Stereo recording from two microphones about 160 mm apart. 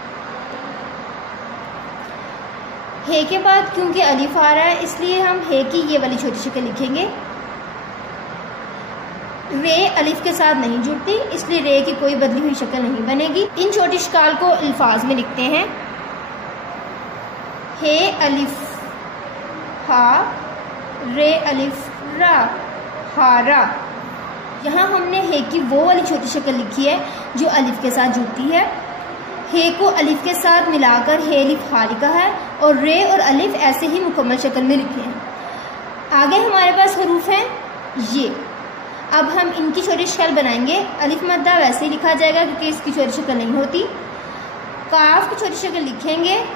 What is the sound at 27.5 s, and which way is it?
A woman's voice, 45° left (ahead or behind).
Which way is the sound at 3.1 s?
40° left (ahead or behind).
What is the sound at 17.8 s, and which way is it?
A woman's voice, 40° left (ahead or behind).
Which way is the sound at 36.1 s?
40° left (ahead or behind).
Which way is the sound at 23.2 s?
45° left (ahead or behind).